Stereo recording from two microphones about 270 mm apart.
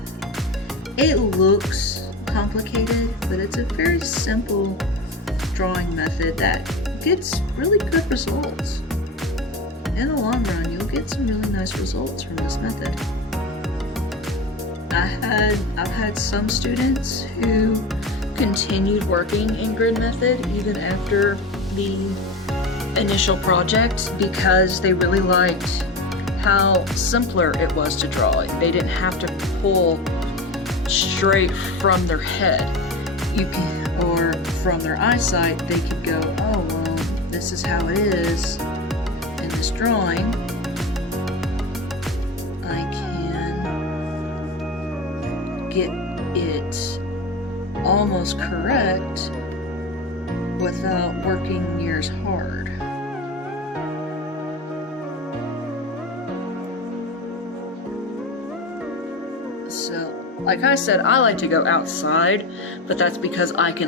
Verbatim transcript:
It looks complicated, but it's a very simple drawing method that gets really good results. In the long run, you'll get some really nice results from this method. I had, I've had some students who continued working in grid method even after the initial project because they really liked how simpler it was to draw. They didn't have to pull straight from their head. You can, or from their eyesight, they could go, oh, well, this is how it is in this drawing. I can get it almost correct without working near as hard. So, like I said, I like to go outside, but that's because I can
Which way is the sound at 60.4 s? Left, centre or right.
Left.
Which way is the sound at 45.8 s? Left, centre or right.
Left.